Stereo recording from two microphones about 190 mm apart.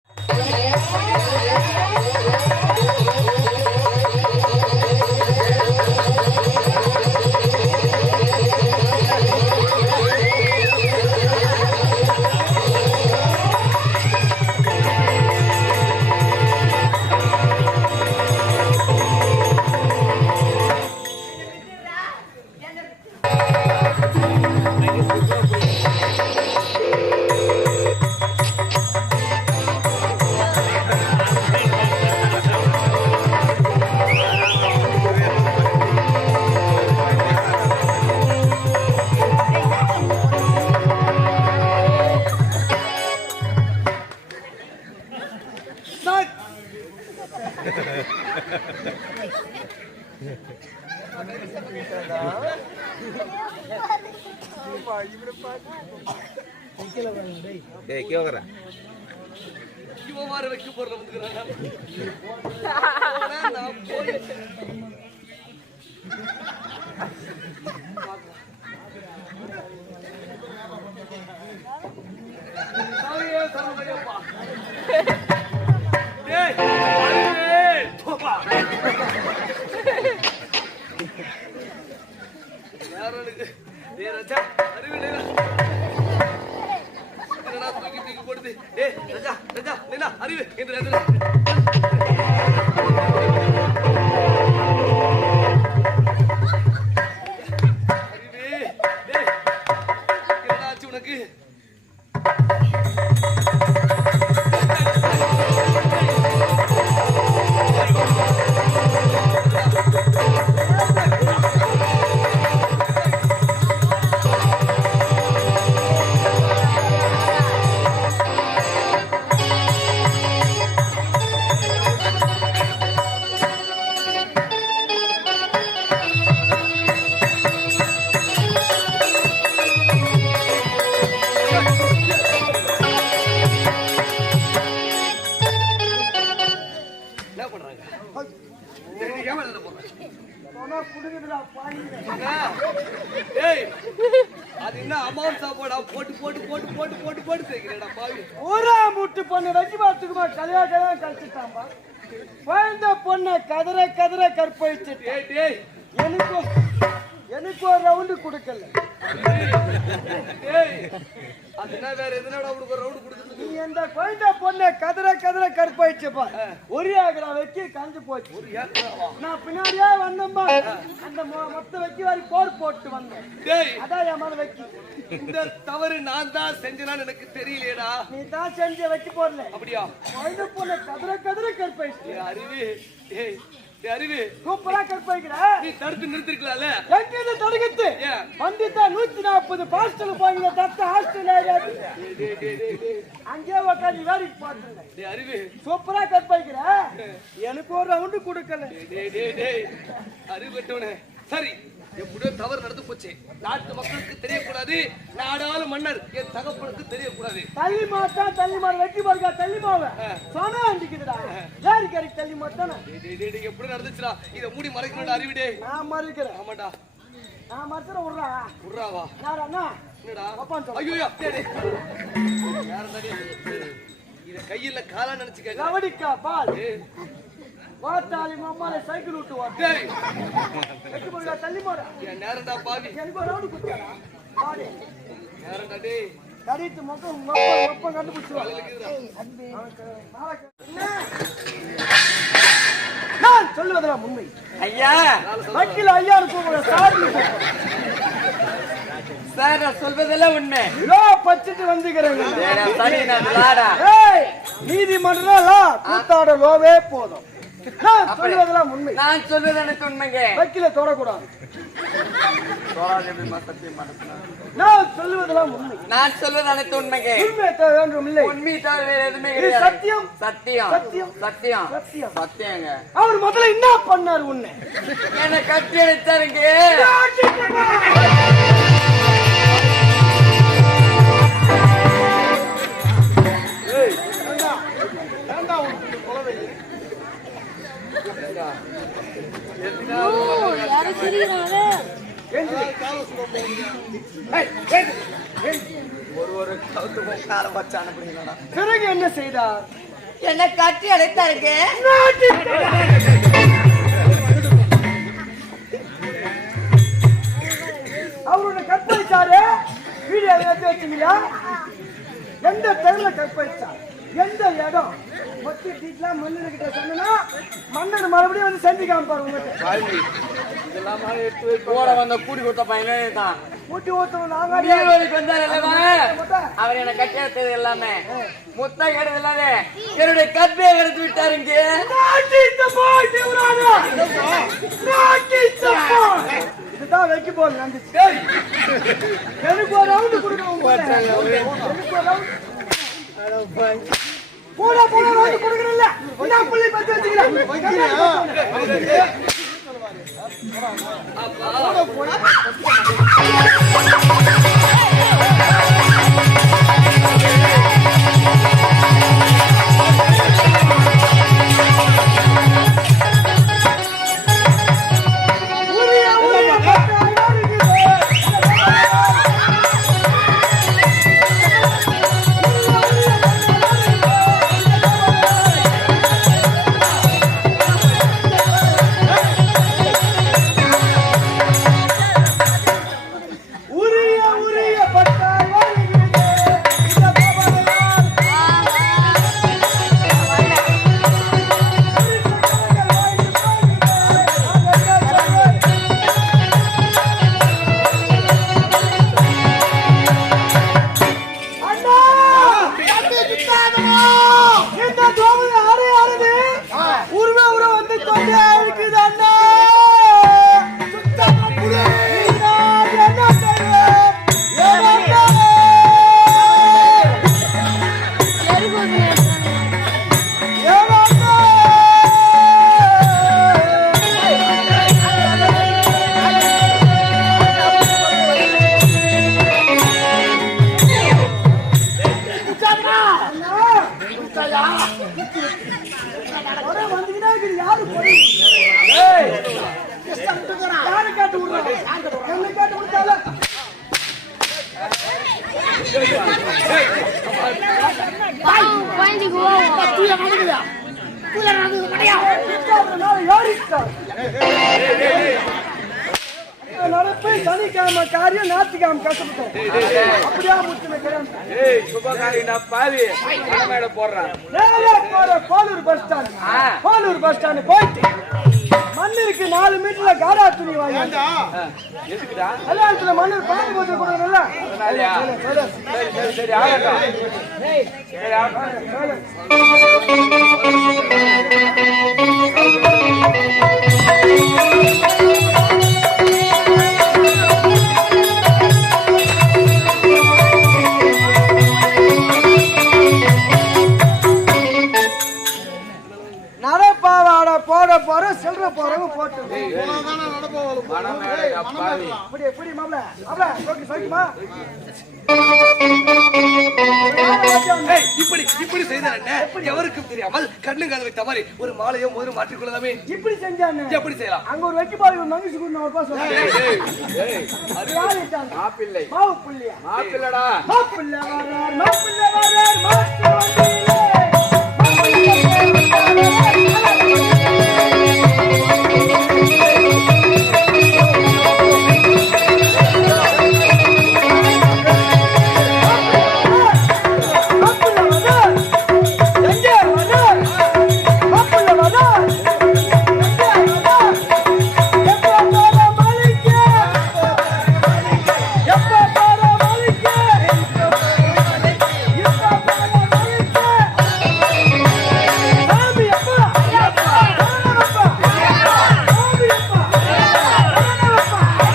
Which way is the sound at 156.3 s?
Centre (ahead or behind).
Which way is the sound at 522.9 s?
Centre (ahead or behind).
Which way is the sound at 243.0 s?
5° left (ahead or behind).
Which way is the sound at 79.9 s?
Centre (ahead or behind).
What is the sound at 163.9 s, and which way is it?
A man's voice, centre (ahead or behind).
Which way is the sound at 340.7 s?
65° left (ahead or behind).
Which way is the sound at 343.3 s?
60° left (ahead or behind).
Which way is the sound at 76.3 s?
5° right (ahead or behind).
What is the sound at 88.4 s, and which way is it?
Speech, 5° right (ahead or behind).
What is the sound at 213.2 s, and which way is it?
A man's voice, 5° right (ahead or behind).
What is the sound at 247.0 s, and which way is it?
Speech, 65° left (ahead or behind).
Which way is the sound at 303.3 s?
Centre (ahead or behind).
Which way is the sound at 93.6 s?
10° left (ahead or behind).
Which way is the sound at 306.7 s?
Centre (ahead or behind).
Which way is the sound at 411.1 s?
15° right (ahead or behind).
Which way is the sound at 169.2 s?
5° left (ahead or behind).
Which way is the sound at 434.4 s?
15° right (ahead or behind).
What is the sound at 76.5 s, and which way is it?
Music, 10° left (ahead or behind).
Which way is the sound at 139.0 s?
5° right (ahead or behind).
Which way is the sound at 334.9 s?
Centre (ahead or behind).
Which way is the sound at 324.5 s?
15° left (ahead or behind).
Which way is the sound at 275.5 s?
15° left (ahead or behind).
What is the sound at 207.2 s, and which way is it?
A man's voice, centre (ahead or behind).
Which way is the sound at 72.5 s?
20° right (ahead or behind).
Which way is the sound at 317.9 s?
10° left (ahead or behind).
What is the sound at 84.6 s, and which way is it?
Music, 10° left (ahead or behind).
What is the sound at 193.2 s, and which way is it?
A man's voice, centre (ahead or behind).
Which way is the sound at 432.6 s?
15° right (ahead or behind).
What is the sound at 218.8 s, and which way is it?
A man's voice, centre (ahead or behind).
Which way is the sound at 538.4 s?
5° left (ahead or behind).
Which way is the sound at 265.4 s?
5° left (ahead or behind).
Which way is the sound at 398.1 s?
5° left (ahead or behind).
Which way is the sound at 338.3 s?
70° left (ahead or behind).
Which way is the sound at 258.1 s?
15° left (ahead or behind).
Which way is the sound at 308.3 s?
10° left (ahead or behind).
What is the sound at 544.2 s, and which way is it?
Music, 5° left (ahead or behind).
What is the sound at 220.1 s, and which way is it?
A man's voice, 5° right (ahead or behind).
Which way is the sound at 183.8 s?
5° right (ahead or behind).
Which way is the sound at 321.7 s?
15° left (ahead or behind).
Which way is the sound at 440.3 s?
15° right (ahead or behind).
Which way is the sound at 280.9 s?
Centre (ahead or behind).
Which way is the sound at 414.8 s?
20° right (ahead or behind).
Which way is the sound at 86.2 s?
10° left (ahead or behind).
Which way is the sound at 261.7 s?
70° left (ahead or behind).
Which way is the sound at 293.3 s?
65° left (ahead or behind).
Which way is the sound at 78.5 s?
10° left (ahead or behind).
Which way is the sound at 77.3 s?
10° right (ahead or behind).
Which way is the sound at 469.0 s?
15° right (ahead or behind).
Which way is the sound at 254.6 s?
5° left (ahead or behind).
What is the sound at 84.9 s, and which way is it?
Music, 5° right (ahead or behind).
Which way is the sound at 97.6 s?
10° left (ahead or behind).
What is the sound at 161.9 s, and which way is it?
Speech, 5° right (ahead or behind).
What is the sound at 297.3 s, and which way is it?
A woman's voice, 15° left (ahead or behind).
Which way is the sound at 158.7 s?
10° left (ahead or behind).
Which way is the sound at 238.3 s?
5° right (ahead or behind).